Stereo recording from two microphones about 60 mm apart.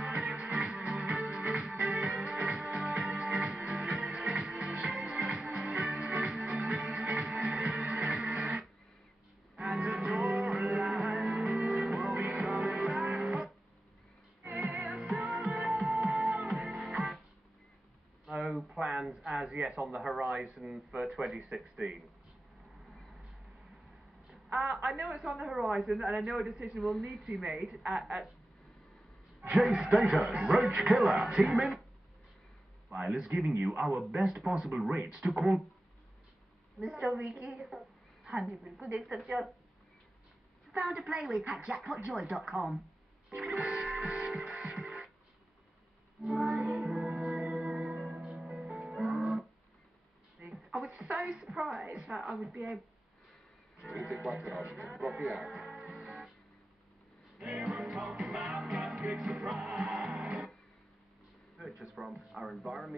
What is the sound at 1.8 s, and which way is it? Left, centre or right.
Music, centre.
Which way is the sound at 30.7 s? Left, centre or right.
Centre.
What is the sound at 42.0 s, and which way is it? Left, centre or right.
Music, centre.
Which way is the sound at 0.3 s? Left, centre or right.
Centre.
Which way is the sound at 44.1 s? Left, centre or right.
Centre.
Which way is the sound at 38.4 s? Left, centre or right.
Centre.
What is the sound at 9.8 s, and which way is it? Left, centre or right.
Music, centre.